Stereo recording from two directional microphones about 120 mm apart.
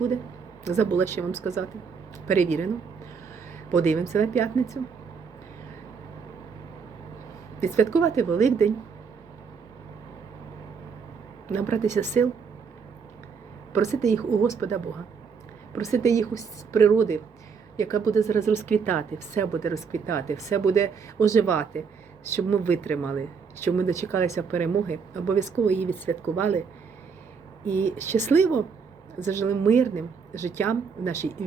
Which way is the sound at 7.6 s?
20° left (ahead or behind).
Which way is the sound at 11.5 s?
20° left (ahead or behind).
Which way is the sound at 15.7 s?
25° left (ahead or behind).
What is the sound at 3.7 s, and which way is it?
A woman's voice, 20° left (ahead or behind).